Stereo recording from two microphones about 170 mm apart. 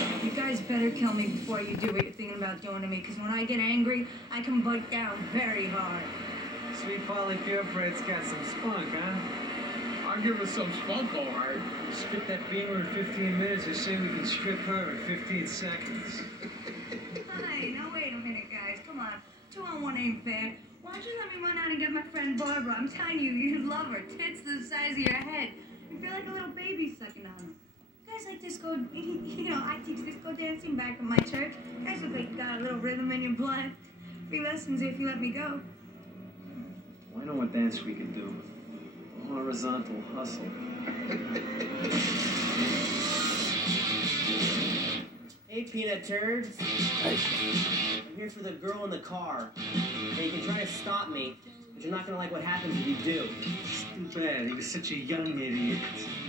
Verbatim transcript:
You guys better kill me before you do what you're thinking about doing to me, because when I get angry, I can bite down very hard. Sweet Polly Purebraid's got some spunk, huh? I'll give her some spunk, all right. Skip that Beamer in fifteen minutes and say we can strip her in fifteen seconds. Hey, now wait a minute, guys. Come on. Two on one ain't fair. Why don't you let me run out and get my friend Barbara? I'm telling you, you'd love her. Tits the size of your head. You feel like a little baby sucking on them. Guys like disco, you know, I teach disco dancing back in my church. You guys look like you got a little rhythm in your blood. Free lessons if you let me go. Well, I know what dance we could do. Horizontal hustle. Hey, peanut turds. Hey. I'm here for the girl in the car. Hey, you can try to stop me, but you're not gonna like what happens if you do. Too bad. He was such a young idiot.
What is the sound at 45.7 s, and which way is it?
Speech, 20° right (ahead or behind).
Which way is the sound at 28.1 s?
20° right (ahead or behind).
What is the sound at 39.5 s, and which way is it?
Speech, 20° right (ahead or behind).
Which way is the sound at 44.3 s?
20° right (ahead or behind).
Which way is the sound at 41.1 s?
20° right (ahead or behind).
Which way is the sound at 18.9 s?
20° right (ahead or behind).